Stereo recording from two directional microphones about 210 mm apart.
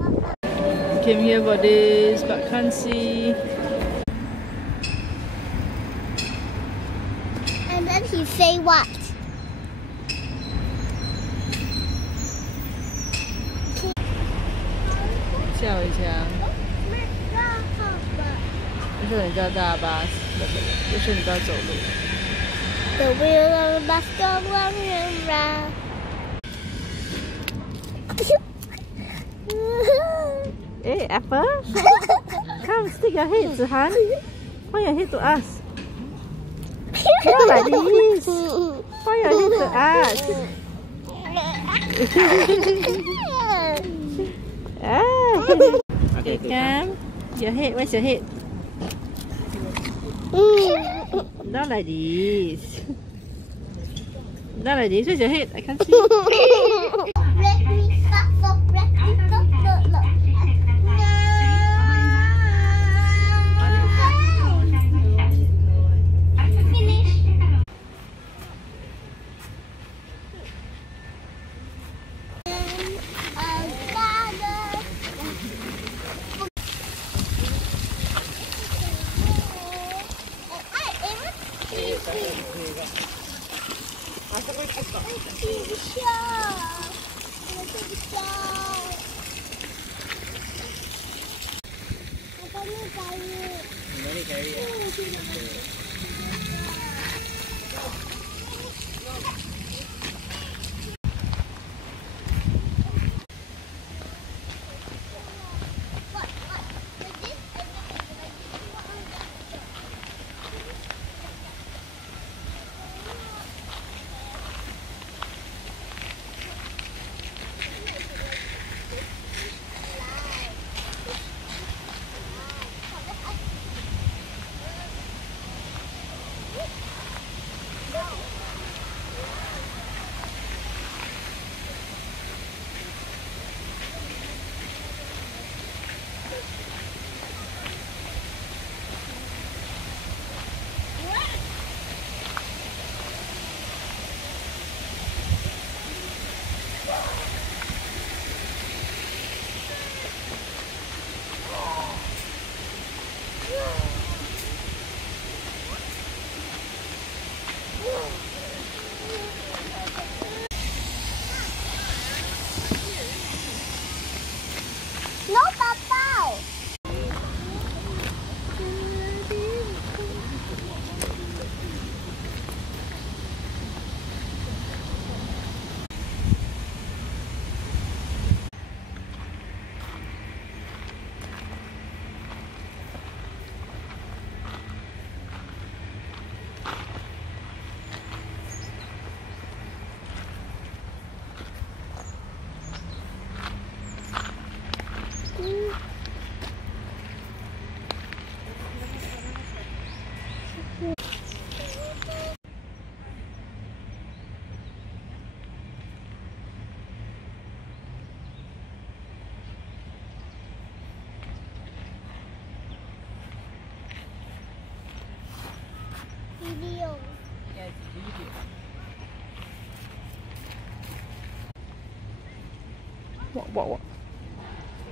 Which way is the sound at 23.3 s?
25° left (ahead or behind).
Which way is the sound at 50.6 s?
15° right (ahead or behind).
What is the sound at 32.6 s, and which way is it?
Speech, 10° left (ahead or behind).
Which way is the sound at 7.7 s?
50° left (ahead or behind).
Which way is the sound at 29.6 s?
15° right (ahead or behind).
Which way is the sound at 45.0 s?
10° left (ahead or behind).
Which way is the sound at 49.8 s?
5° left (ahead or behind).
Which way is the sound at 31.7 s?
15° right (ahead or behind).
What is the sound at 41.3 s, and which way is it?
Music, 30° right (ahead or behind).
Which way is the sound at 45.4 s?
10° right (ahead or behind).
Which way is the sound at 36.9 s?
10° right (ahead or behind).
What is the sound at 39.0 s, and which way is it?
Speech, 10° left (ahead or behind).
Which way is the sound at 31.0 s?
10° left (ahead or behind).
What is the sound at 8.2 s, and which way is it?
A child's voice, 30° left (ahead or behind).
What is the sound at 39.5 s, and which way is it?
Speech, 5° right (ahead or behind).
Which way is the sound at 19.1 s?
20° right (ahead or behind).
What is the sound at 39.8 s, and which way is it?
Speech, 5° left (ahead or behind).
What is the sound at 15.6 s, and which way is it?
Speech, 20° right (ahead or behind).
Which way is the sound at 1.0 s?
5° right (ahead or behind).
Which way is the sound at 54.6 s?
5° right (ahead or behind).